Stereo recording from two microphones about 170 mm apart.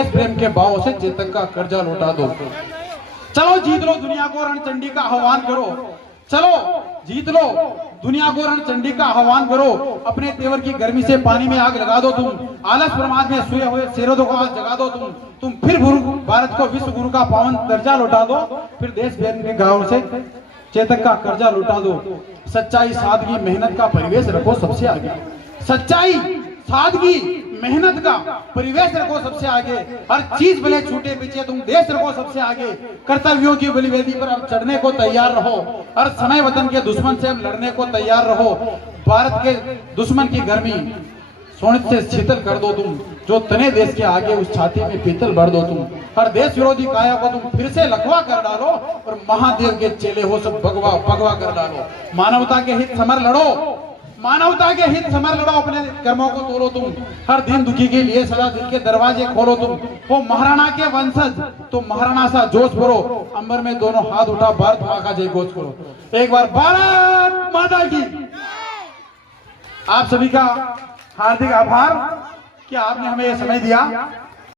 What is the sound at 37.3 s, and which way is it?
A man's voice, 30° left (ahead or behind).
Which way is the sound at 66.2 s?
25° left (ahead or behind).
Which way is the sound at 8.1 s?
30° left (ahead or behind).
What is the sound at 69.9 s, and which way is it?
A man's voice, 30° left (ahead or behind).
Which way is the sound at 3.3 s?
25° left (ahead or behind).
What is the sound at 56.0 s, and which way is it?
A man's voice, 30° left (ahead or behind).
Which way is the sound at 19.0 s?
30° left (ahead or behind).